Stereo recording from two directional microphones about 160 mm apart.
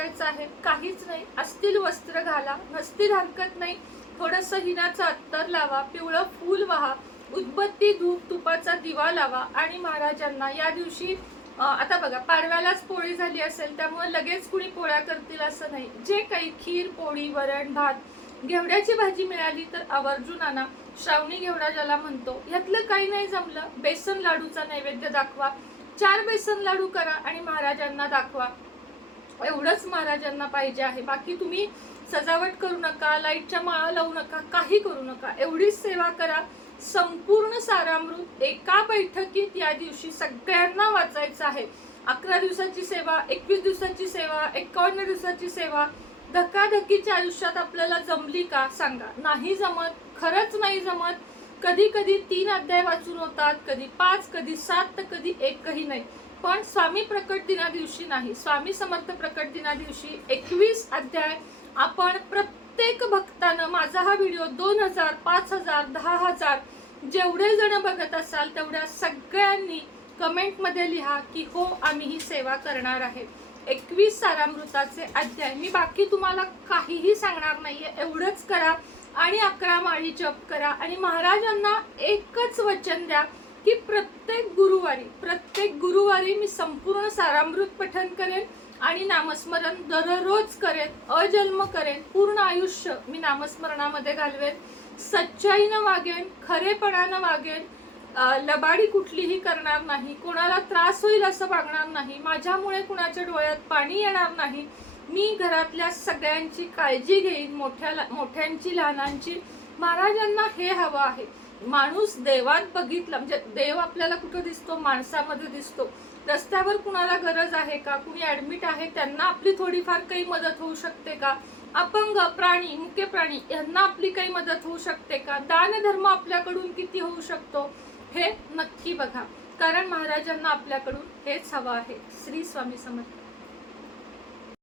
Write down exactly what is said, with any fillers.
आहे काहीच नाही. असतील वस्त्र घाला, नसतील हरकत नाही. थोडंसं हिनाचं अत्तर लावा, पिवळं फूल वाहा, उदबत्ती धूप तुपाचा दिवा लावा आणि महाराजांना या दिवशी आता बघा पाडव्यालाच पोळी झाली असेल त्यामुळे लगेच कुणी पोळ्या करतील असं नाही. जे काही खीर, पोळी, वरण, भात, घेवड्याची भाजी मिळाली तर आवर्जून आणा. श्रावणी घेवडा ज्याला म्हणतो. यातलं काही नाही जमलं, बेसन लाडूचा नैवेद्य दाखवा. चार बेसन लाडू करा आणि महाराजांना दाखवा. एवढंच महाराजांना पाहिजे आहे. बाकी तुम्ही सजावट करू नका, लाईटच्या माळा लावू नका, काही करू नका. एवढीच सेवा करा. संपूर्ण सारामृत एका बैठकीत या दिवशी सगळ्यांना वाचायचं आहे. अकरा दिवसाची सेवा, एकवीस दिवसाची सेवा, एकावन्न दिवसाची सेवा धकाधकीच्या आयुष्यात आपल्याला जमली का सांगा? नाही जमत, खरंच नाही जमत. कधी कधी तीन अध्याय वाचून होतात, कधी पाच, कधी सात, तर कधी एकही नाही. पण स्वामी प्रकट दिना दिवशी नाही, स्वामी समर्थ प्रकट दिना दिवशी एकवीस अध्याय आपण प्रत्येक भक्तानं, माझा हा व्हिडिओ दोन हजार पाच हजार दहा हजार जेवढे जण बघत असाल तेवढ्या सगळ्यांनी कमेंटमध्ये लिहा की हो आम्ही ही सेवा करणार आहे. एकवीस सारामृताचे अध्याय मी बाकी तुम्हाला काहीही सांगणार नाहीये. एवढंच करा आणि अकरा माळी जप करा आणि महाराजांना एकच वचन द्या की प्रत्येक गुरुवारी प्रत्येक गुरुवारी मी संपूर्ण सारामृत पठण करेन आणि नामस्मरण दररोज करेन, अजन्म करेन, पूर्ण आयुष्य मी नामस्मरणामध्ये घालवेन, सच्चाईनं वागेन, खरेपणानं वागेन, लबाडी कुठलीही करणार नाही, कोणाला त्रास होईल असं वागणार नाही, माझ्यामुळे कुणाच्या डोळ्यात पाणी येणार नाही, मी घरातल्या सगळ्यांची काळजी घेईन, मोठ्या मोठ्यांची लहानांची. महाराजांना हे हवं आहे. माणूस देवात बघितला म्हणजे देव आपल्याला कुठं दिसतो? माणसामध्ये दिसतो. रस्त्यावर कुणाला गरज आहे का? कुणी ऍडमिट आहे त्यांना आपली थोडीफार काही मदत होऊ शकते का? अपंग प्राणी, मुके प्राणी यांना आपली काही मदत होऊ शकते का? दानधर्म आपल्याकडून किती होऊ शकतो हे नक्की बघा, कारण महाराजांना आपल्याकडून हेच हवं आहे. श्री स्वामी समर्थ.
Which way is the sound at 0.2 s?
10° left (ahead or behind).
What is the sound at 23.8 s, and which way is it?
A woman's voice, 10° left (ahead or behind).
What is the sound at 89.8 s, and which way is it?
A woman's voice, 10° left (ahead or behind).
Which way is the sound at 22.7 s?
10° left (ahead or behind).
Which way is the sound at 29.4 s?
10° left (ahead or behind).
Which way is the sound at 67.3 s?
10° left (ahead or behind).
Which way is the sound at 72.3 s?
10° left (ahead or behind).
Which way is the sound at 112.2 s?
10° left (ahead or behind).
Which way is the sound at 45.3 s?
10° left (ahead or behind).